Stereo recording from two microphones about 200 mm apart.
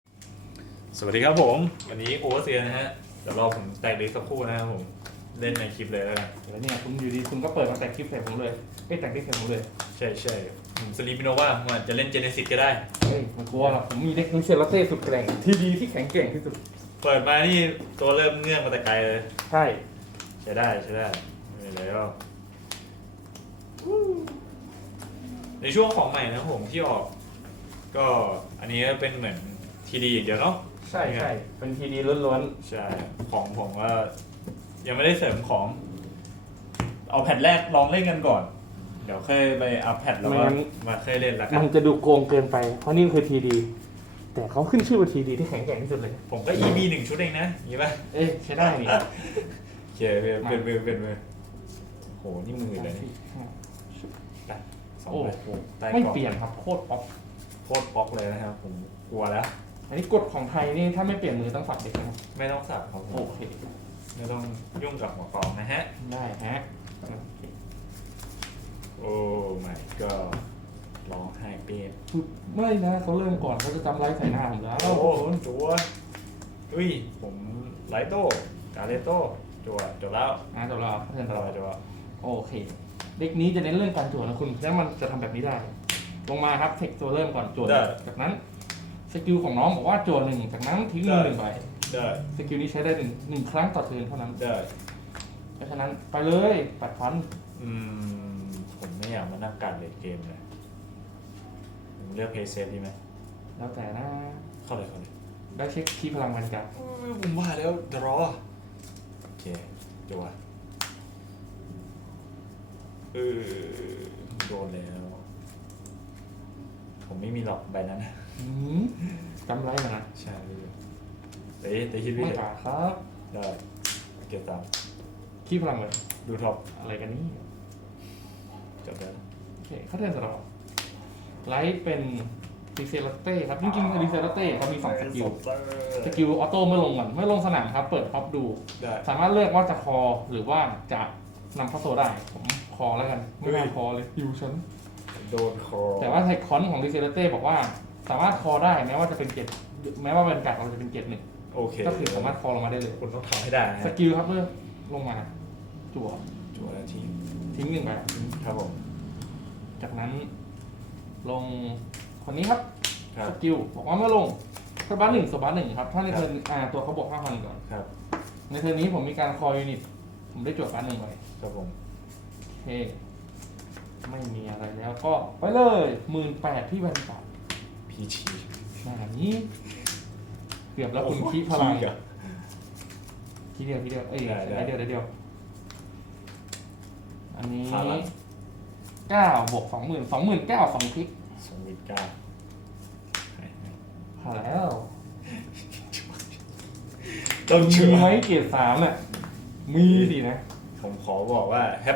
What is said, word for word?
สวัสดีครับผมวันนี้โอเวอร์เซียนะฮะเดี๋ยวรอผมแตกลิสต์สักครู่นะครับผมเล่นในคลิปเลยแล้วกันแล้วเนี่ยคุณอยู่ดีคุณก็เปิดมาแตกคลิปใส่ผมเลยเอ้ยแตกลิสต์ใส่ผมเลยใช่ใช่ผมสลีปิโนว่ามันจะเล่นเจเนซิสก็ได้เฮ้ยผมกลัวหรอกผมมีเด็กนิเซลเต้สุดแกร่งที่ดีที่แข็งแกร่งที่สุดเปิดมานี่ตัวเริ่มเงื่อนมาแต่ไกลเลยใช่ใช้ได้ใช้ได้แล้วในช่วงของใหม่นะผมที่ออกก็อันนี้เป็นเหมือนทีดีอย่างเดียวเนาะใช่ใช่เป็นทีดีล้วนๆใช่ของผมว่ายังไม่ได้เสริมของเอาแผ่นแรกลองเล่นกันก่อนเดี๋ยวค่อยไปอัพแผ่นแล้วก็มาค่อยเล่นแล้วกันมันจะดูโกงเกินไปเพราะนี่คือทีดีแต่เขาขึ้นชื่อว่าทีดีที่แข็งแกร่งที่สุดเลยผมก็ อี บี หนึ่งชุดเองนะอย่างนี้ป่ะเอ๊ะใช้ได้นี่โอเคเป็นเป็นเป็นเป็นโหนี่มือเลยนี่โอ้โหไม่เปลี่ยนครับโคตรป๊อกโคตรป๊อกเลยนะครับผมกลัวแล้วอันนี้กฎของไทยนี่ถ้าไม่เปลี่ยนมือต้องสับเด็กนะครับไม่ต้องสับครับโอเคไม่ต้องยุ่งกับหัวกองนะฮะได้ฮะโอ้ไม่ก็ร้องไห้เป๊ะไม่นะเขาเริ่มก่อนเขาจะจำไลฟ์ใส่หน้าผมแล้วโอ้โหจัวอุ้ยผมไลท์โต้กาเลโต้จัวจัวแล้วอ่ะจัวแล้วเพื่อนจัวจัวโอเคเด็กนี้จะเน้นเรื่องการจั่วนะคุณแล้วมันจะทำแบบนี้ได้ลงมาครับเทคตัวเริ่มก่อนจั่วจากนั้นสกิลของน้องบอกว่าจั่วหนึ่งจากนั้นทิ้งมือหนึ่งใบสกิลนี้ใช้ได้หนึ่งหนึ่งครั้งต่อเทิร์นเท่านั้นเพราะฉะนั้นไปเลยปัดฟันอืมผมไม่อยากมานั่งการเล่นเกมเลยผมเลือกเพย์เซฟดีไหมแล้วแต่นะเข้าเลยเข้าเลยได้เช็คคีย์พลังมันกันผมว่าแล้วเดี๋ยวรอโอเคจั่วเออโดนแล้วผมไม่มีหลอกใบนั้นนะจำไรมานะใช่เตะเตะคิดไม่ได้ครับได้เก็บตามขี้พลังเลยดูท็อปอะไรกันนี่จบแล้วโอเคเขาเล่นสำหรับไลท์เป็นดิเซลเต้ครับจริงๆดิเซลเต้เขามีสองสกิลสกิลออโต้เมื่อลงก่อนเมื่อลงสนามครับเปิดท็อปดูสามารถเลือกว่าจะคอหรือว่าจะนำเข้าโซได้ผมคอแล้วกันไม่ได้คอเลยฮิวฉันโดนคอแต่ว่าไทคอนของดิเซลเต้บอกว่าสามารถคอได้แม้ว่าจะเป็นเกตแม้ว่าเป็นกัดเราจะเป็นเกตหนึ่งโอเคก็คือสามารถคอลงมาได้เลยคุณต้องทำให้ได้สกิลครับเพื่อลงมาจั่วจั่วแล้วทิ้งทิ้งหนึ่งไปครับผมจากนั้นลงคนนี้ครับสกิลบอกว่าเมื่อลงสบัสหนึ่งสบัสหนึ่งครับถ้าในเทิร์นอ่าตัวเขาบอกห้าพันก่อนครับในเทิร์นนี้ผมมีการคอยูนิตผมได้จั่วบัสหนึ่งไปครับผมโอเคไม่มีอะไรแล้วก็ไปเลยหมื่นแปดที่แวนการ์ดพีชีแบบนี้เกือบแล้วคุณคีพลังทีเดียวทีเดียวเอ้ยได้เดียวได้เดียวอันนี้เก้าบวกสองหมื่นสองหมื่นเก้าสองคลิกสองหมื่นเก้าพอแล้วต้องมีไหมเกียรติสามน่ะมีสินะผมขอบอกว่าแฮป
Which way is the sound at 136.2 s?
30° right (ahead or behind).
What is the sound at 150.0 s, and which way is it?
Speech, 35° right (ahead or behind).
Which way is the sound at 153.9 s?
35° right (ahead or behind).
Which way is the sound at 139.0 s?
30° right (ahead or behind).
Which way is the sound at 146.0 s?
30° right (ahead or behind).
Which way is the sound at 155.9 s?
35° right (ahead or behind).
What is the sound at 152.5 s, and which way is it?
Speech, 35° right (ahead or behind).